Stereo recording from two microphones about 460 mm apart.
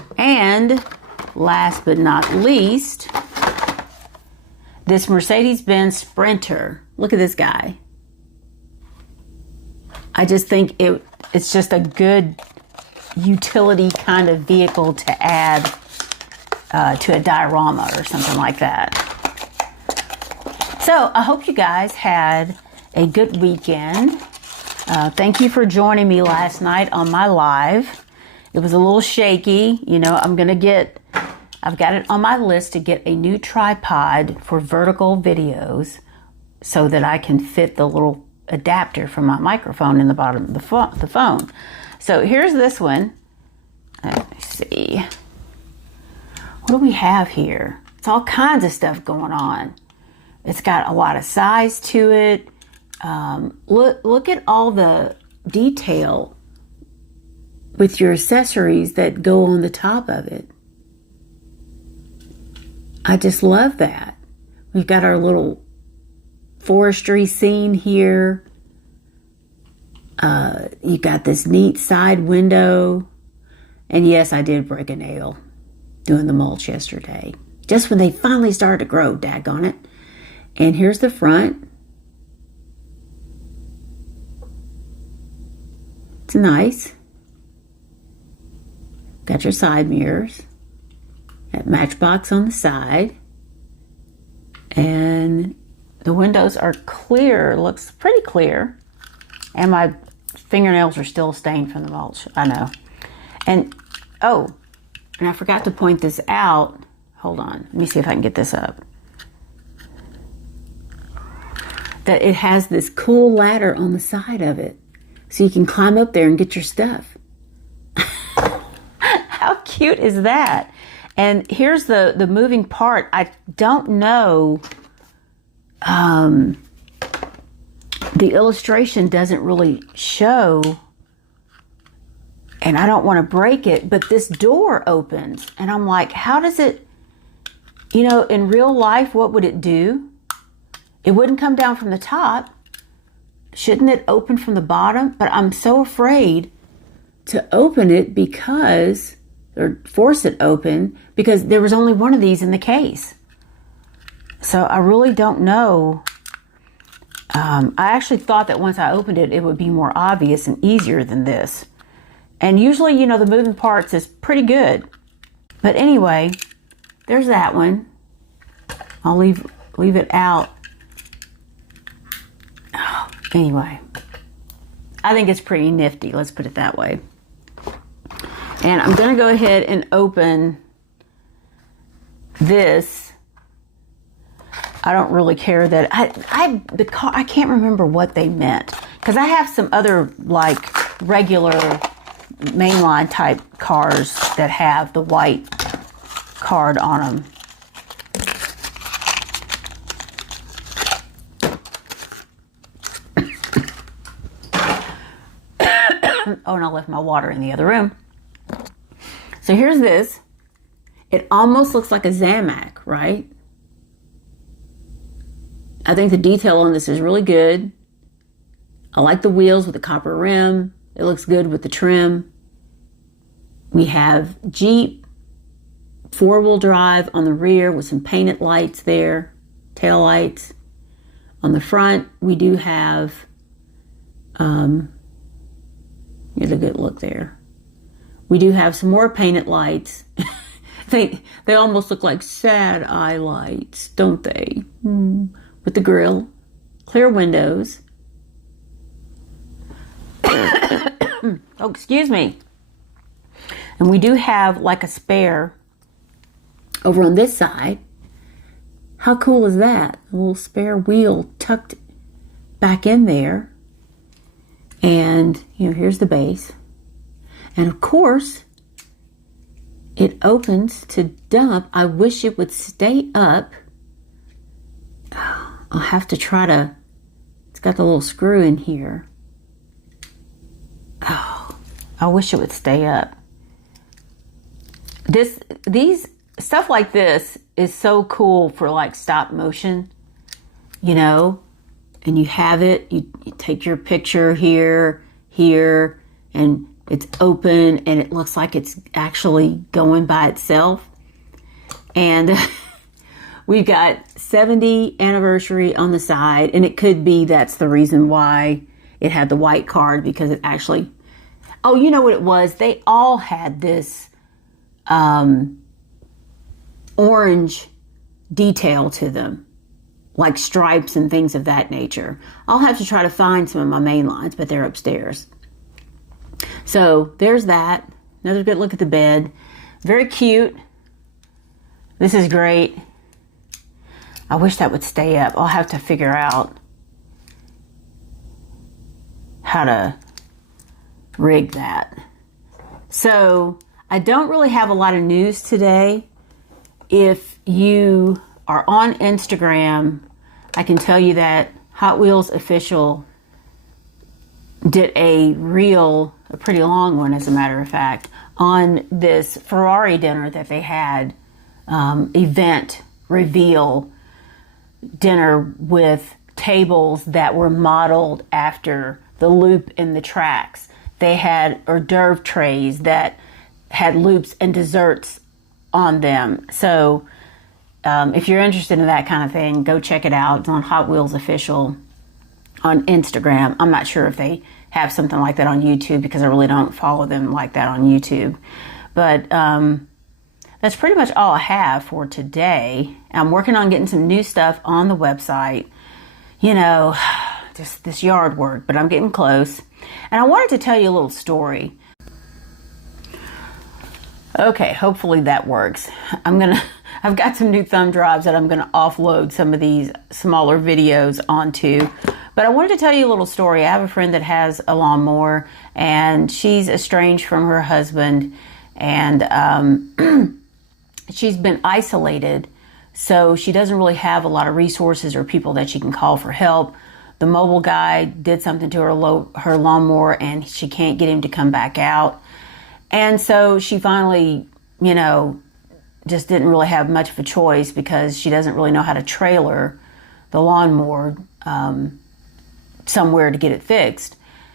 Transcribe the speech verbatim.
And last but not least, this Mercedes-Benz Sprinter. Look at this guy. I just think it it's just a good utility kind of vehicle to add uh, to a diorama or something like that. So I hope you guys had a good weekend. Uh, thank you for joining me last night on my live. It was a little shaky. You know, I'm going to get, I've got it on my list to get a new tripod for vertical videos so that I can fit the little adapter from my microphone in the bottom of the, fo the phone. So here's this one. Let me see. What do we have here? It's all kinds of stuff going on. It's got a lot of size to it. Um, look, look at all the detail with your accessories that go on the top of it. I just love that. We've got our little forestry scene here. Uh, you got this neat side window. And yes, I did break a nail doing the mulch yesterday. Just when they finally started to grow, daggone it. And here's the front. It's nice. Got your side mirrors. That Matchbox on the side. And the windows are clear. Looks pretty clear. And my fingernails are still stained from the mulch. I know. And, oh, and I forgot to point this out. Hold on. Let me see if I can get this up. That it has this cool ladder on the side of it. So you can climb up there and get your stuff. How cute is that? And here's the, the moving part. I don't know. Um, the illustration doesn't really show. And I don't want to break it. But this door opens. And I'm like, how does it... You know, in real life, what would it do? It wouldn't come down from the top. Shouldn't it open from the bottom? But I'm so afraid to open it because, or force it open, because there was only one of these in the case. So I really don't know. Um, I actually thought that once I opened it, it would be more obvious and easier than this. And usually, you know, the moving parts is pretty good. But anyway, there's that one. I'll leave, leave it out. Oh, anyway, I think it's pretty nifty. Let's put it that way. And I'm going to go ahead and open this. I don't really care that I, I, the car, I can't remember what they meant because I have some other like regular mainline type cars that have the white card on them. Oh, and I left my water in the other room. So here's this. It almost looks like a Zamac, right? I think the detail on this is really good. I like the wheels with the copper rim. It looks good with the trim. We have Jeep, four-wheel drive on the rear with some painted lights there, tail lights. On the front, we do have, um, here's a good look there. We do have some more painted lights. they they almost look like sad eye lights, don't they? Mm. With the grill, clear windows. Oh, excuse me. And we do have like a spare over on this side. How cool is that? A little spare wheel tucked back in there. And, you know, here's the base. And of course, it opens to dump. I wish it would stay up. I'll have to try to, it's got the little screw in here. Oh, I wish it would stay up. This, these, stuff like this is so cool for like stop motion, you know, and you have it, you, you take your picture here, here, and it's open and it looks like it's actually going by itself. And we've got seventy anniversary on the side, and it could be that's the reason why it had the white card, because it actually, oh, you know what it was? They all had this um, orange detail to them, like stripes and things of that nature. I'll have to try to find some of my main lines, but they're upstairs. So there's that. Another good look at the bed. Very cute. This is great. I wish that would stay up. I'll have to figure out how to rig that. So I don't really have a lot of news today. If you are on Instagram, I can tell you that Hot Wheels Official did a reel, a pretty long one as a matter of fact, on this Ferrari dinner that they had, um, event reveal dinner with tables that were modeled after the loop in the tracks. They had hors d'oeuvre trays that had loops and desserts on them. So um, if you're interested in that kind of thing, go check it out. It's on Hot Wheels Official on Instagram. I'm not sure if they have something like that on YouTube, because I really don't follow them like that on YouTube. But um, that's pretty much all I have for today. I'm working on getting some new stuff on the website. You know, just this yard work, but I'm getting close. And I wanted to tell you a little story. Okay, hopefully that works. I'm gonna, I've got some new thumb drives that I'm gonna offload some of these smaller videos onto. But I wanted to tell you a little story. I have a friend that has a lawnmower, and she's estranged from her husband, and um, she's been isolated, so she doesn't really have a lot of resources or people that she can call for help. The mobile guy did something to her, low, her lawnmower, and she can't get him to come back out. And so she finally, you know, just didn't really have much of a choice, because she doesn't really know how to trailer the lawnmower um, somewhere to get it fixed.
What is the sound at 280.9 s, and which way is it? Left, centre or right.
Sigh, right.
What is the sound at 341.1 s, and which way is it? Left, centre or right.
Speech, right.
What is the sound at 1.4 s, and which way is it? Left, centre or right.
Speech, right.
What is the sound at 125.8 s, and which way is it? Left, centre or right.
Speech, right.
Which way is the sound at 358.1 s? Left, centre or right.
Right.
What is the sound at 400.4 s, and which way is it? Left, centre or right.
Speech, right.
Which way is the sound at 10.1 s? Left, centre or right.
Right.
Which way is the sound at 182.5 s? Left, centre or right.
Right.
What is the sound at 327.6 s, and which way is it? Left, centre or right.
Speech, right.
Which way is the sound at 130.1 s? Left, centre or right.
Right.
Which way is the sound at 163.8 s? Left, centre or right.
Right.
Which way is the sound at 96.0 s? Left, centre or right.
Right.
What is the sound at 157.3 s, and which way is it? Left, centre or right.
Speech, right.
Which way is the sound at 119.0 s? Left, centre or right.
Right.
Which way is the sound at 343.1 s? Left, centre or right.
Right.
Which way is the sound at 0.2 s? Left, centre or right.
Right.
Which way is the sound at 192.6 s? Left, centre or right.
Right.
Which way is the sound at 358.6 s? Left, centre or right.
Right.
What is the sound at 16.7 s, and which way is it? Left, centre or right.
Speech, right.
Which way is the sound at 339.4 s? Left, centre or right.
Right.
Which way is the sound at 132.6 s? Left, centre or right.
Right.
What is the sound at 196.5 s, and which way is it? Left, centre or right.
Speech, right.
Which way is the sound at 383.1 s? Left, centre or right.
Right.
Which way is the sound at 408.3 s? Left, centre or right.
Right.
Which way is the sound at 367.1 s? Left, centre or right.
Right.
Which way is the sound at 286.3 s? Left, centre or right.
Right.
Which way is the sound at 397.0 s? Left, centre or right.
Right.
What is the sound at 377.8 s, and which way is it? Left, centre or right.
Speech, right.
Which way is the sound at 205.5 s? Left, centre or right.
Right.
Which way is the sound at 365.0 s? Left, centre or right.
Right.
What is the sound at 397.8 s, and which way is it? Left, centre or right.
Speech, right.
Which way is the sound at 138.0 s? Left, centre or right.
Right.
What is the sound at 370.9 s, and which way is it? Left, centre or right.
Speech, right.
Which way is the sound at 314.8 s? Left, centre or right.
Right.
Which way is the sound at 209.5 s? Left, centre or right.
Right.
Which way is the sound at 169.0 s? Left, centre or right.
Right.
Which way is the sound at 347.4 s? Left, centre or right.
Right.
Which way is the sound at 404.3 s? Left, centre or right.
Right.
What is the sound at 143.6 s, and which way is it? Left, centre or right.
Speech, right.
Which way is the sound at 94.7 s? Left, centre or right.
Right.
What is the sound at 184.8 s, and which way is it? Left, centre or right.
Speech, right.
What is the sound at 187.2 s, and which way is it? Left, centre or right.
A woman's voice, right.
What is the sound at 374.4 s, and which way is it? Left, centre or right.
Speech, right.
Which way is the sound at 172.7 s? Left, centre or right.
Right.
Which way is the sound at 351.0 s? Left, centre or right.
Right.